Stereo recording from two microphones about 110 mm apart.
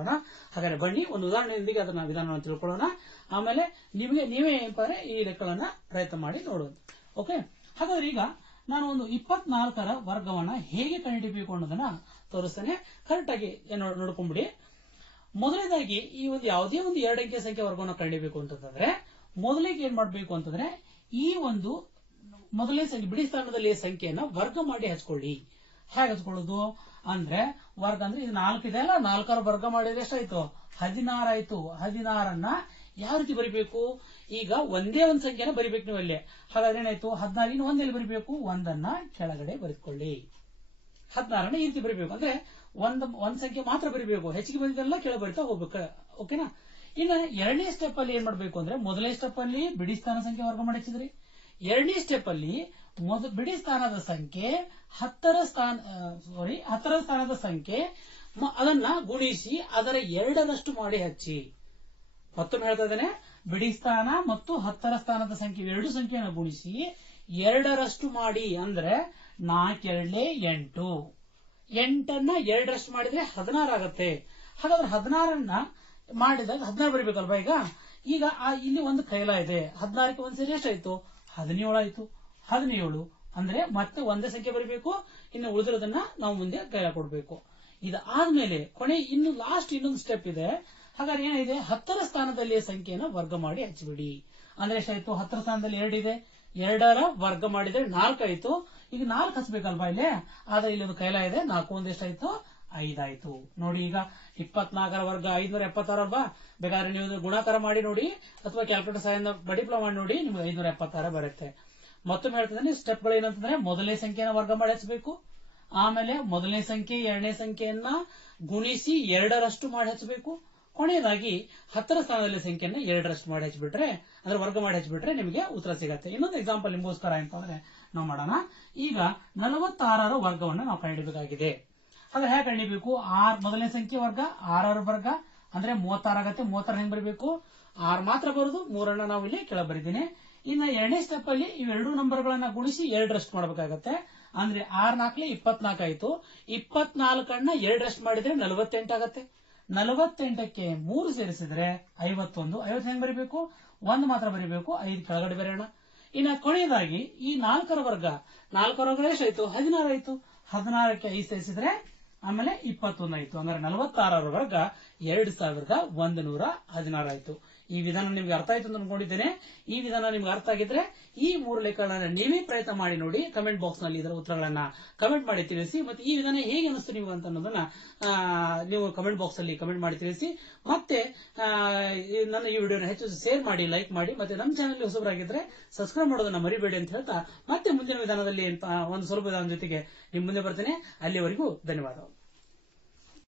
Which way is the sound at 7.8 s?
45° left (ahead or behind).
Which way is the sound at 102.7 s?
30° left (ahead or behind).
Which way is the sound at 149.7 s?
35° left (ahead or behind).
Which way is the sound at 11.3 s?
45° left (ahead or behind).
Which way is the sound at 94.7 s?
35° left (ahead or behind).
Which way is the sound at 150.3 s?
45° left (ahead or behind).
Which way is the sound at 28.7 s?
50° left (ahead or behind).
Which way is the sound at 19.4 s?
55° left (ahead or behind).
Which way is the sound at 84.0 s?
50° left (ahead or behind).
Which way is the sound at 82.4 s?
30° left (ahead or behind).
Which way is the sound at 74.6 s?
45° left (ahead or behind).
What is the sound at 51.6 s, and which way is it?
A woman's voice, 60° left (ahead or behind).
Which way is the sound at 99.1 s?
35° left (ahead or behind).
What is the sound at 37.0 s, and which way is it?
A man's voice, 35° left (ahead or behind).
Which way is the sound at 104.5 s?
50° left (ahead or behind).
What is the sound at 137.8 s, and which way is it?
Speech, 55° left (ahead or behind).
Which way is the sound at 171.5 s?
30° left (ahead or behind).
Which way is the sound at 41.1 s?
45° left (ahead or behind).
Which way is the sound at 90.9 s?
45° left (ahead or behind).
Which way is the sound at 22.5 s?
45° left (ahead or behind).